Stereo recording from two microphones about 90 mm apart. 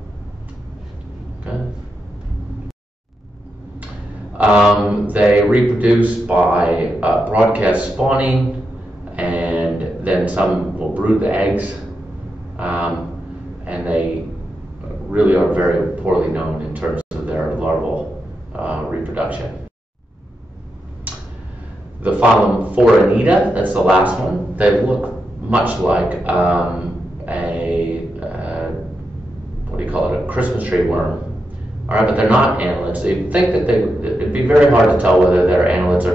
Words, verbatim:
Okay. Um, they reproduce by uh, broadcast spawning, and then some will brood the eggs, um, and they really are very poorly known in terms of their larval uh, reproduction. The phylum Phoronida, that's the last one. They look much like um, a, uh, what do you call it, a Christmas tree worm. All right, but they're not annelids. You'd think that they, it'd be very hard to tell whether they're annelids or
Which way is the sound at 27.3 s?
15° right (ahead or behind).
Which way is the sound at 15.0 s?
15° right (ahead or behind).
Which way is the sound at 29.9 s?
15° right (ahead or behind).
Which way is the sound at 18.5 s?
15° right (ahead or behind).